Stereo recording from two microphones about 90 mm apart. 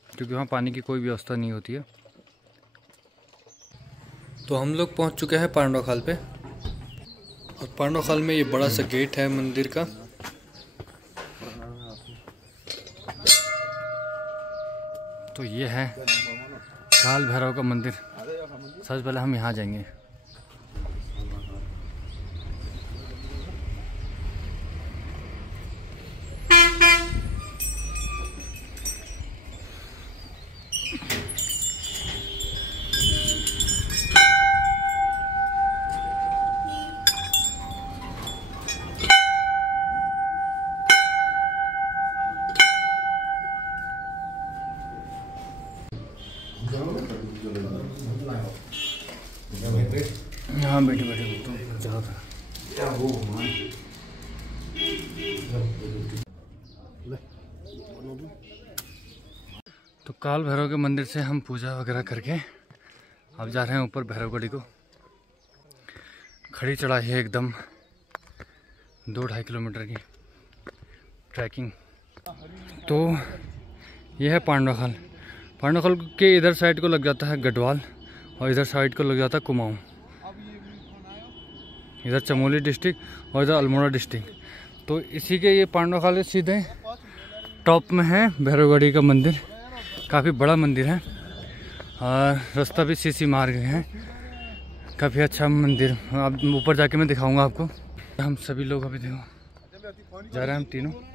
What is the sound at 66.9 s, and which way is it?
Speech, 30° right (ahead or behind).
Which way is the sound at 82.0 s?
20° right (ahead or behind).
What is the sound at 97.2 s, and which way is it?
Speech, 40° right (ahead or behind).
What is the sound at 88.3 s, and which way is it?
A man's voice, 70° right (ahead or behind).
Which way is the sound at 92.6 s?
10° right (ahead or behind).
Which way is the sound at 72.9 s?
15° right (ahead or behind).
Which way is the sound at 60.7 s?
Centre (ahead or behind).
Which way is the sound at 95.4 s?
40° right (ahead or behind).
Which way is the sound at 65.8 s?
15° right (ahead or behind).